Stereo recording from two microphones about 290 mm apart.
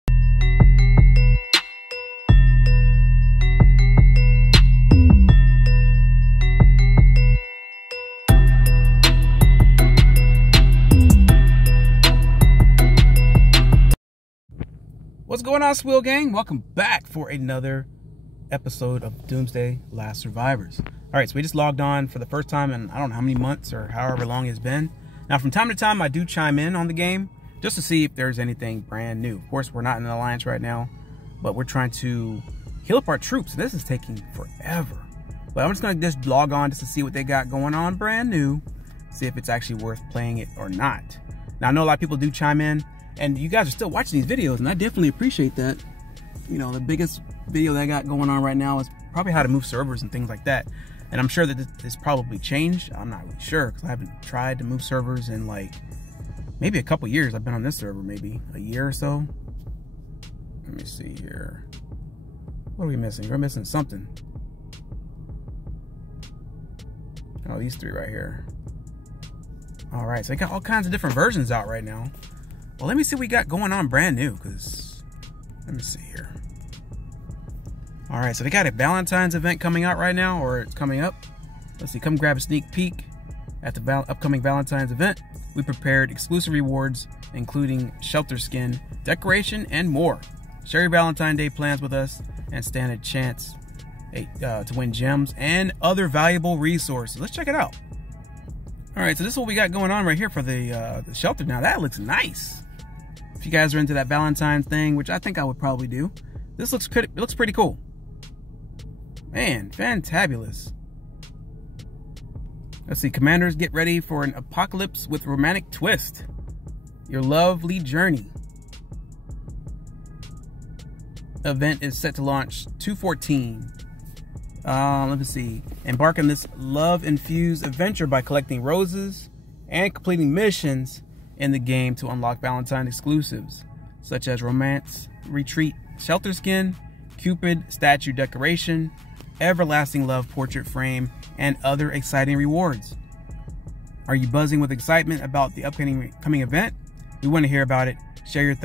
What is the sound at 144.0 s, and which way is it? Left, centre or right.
Speech, centre.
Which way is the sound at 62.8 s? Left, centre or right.
Centre.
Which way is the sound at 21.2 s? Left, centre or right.
Centre.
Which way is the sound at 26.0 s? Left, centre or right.
Centre.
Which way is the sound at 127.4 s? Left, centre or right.
Centre.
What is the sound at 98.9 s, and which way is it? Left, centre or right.
Speech, centre.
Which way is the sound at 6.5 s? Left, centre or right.
Centre.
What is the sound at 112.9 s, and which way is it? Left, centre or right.
Speech, centre.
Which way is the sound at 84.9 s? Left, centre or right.
Centre.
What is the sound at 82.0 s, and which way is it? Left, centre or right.
Speech, centre.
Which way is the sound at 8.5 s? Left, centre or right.
Centre.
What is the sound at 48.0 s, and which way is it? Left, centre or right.
Speech, centre.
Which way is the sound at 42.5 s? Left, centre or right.
Centre.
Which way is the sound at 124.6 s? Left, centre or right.
Centre.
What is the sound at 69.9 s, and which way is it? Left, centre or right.
Speech, centre.